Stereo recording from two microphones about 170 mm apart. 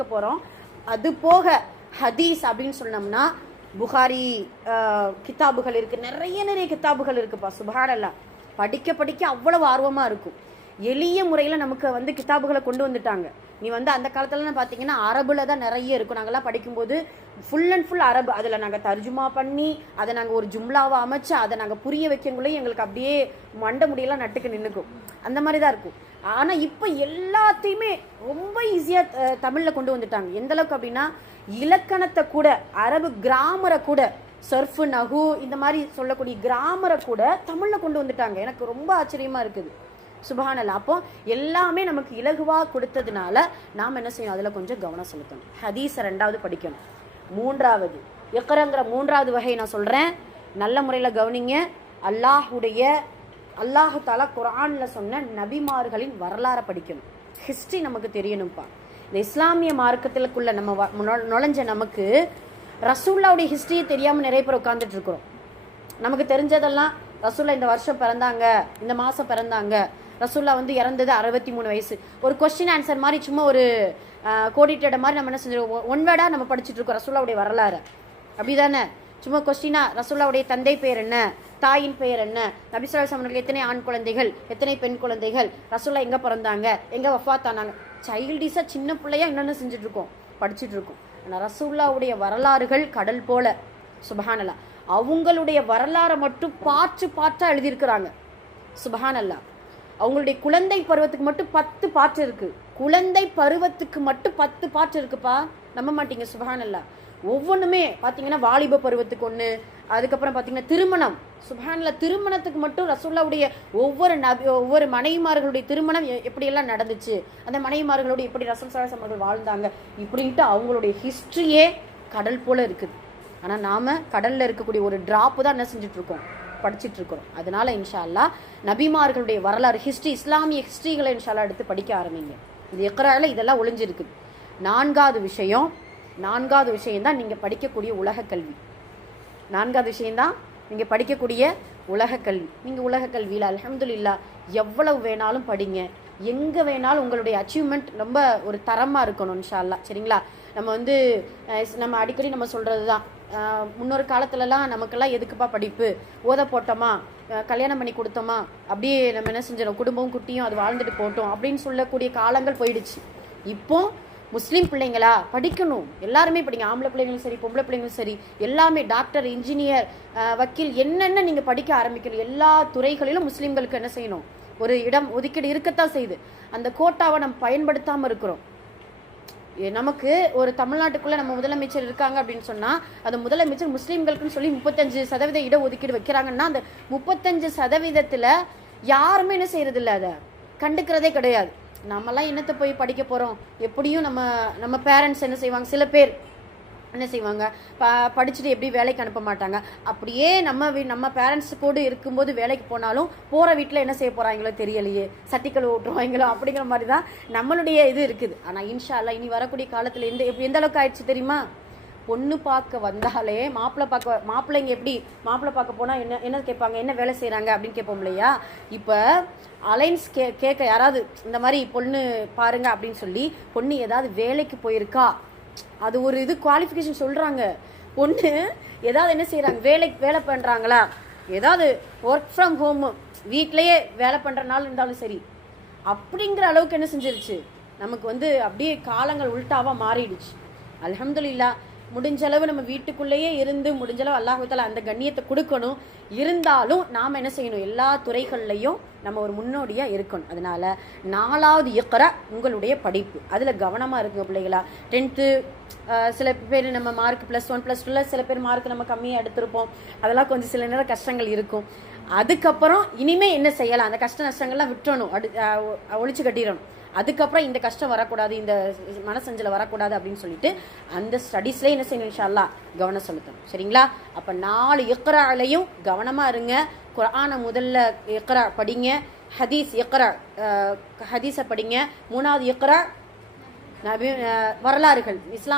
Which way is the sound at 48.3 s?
5° right (ahead or behind).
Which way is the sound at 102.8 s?
25° right (ahead or behind).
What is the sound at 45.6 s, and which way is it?
A woman's voice, centre (ahead or behind).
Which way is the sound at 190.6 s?
20° right (ahead or behind).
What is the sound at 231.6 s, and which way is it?
A woman's voice, 25° right (ahead or behind).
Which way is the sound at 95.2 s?
25° right (ahead or behind).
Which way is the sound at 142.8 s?
20° right (ahead or behind).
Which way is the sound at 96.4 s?
20° right (ahead or behind).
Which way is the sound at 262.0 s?
30° right (ahead or behind).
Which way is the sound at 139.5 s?
20° right (ahead or behind).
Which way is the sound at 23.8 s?
15° right (ahead or behind).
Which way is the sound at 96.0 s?
45° right (ahead or behind).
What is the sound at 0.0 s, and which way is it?
A woman's voice, 15° right (ahead or behind).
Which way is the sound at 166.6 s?
30° right (ahead or behind).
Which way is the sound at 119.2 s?
20° right (ahead or behind).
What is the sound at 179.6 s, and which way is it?
A woman's voice, 25° right (ahead or behind).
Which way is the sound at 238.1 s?
25° right (ahead or behind).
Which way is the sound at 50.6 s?
10° right (ahead or behind).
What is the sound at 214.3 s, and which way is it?
A woman's voice, 20° right (ahead or behind).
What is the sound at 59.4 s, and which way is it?
A woman's voice, 20° right (ahead or behind).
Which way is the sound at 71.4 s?
15° right (ahead or behind).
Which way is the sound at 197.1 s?
25° right (ahead or behind).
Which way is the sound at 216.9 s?
15° right (ahead or behind).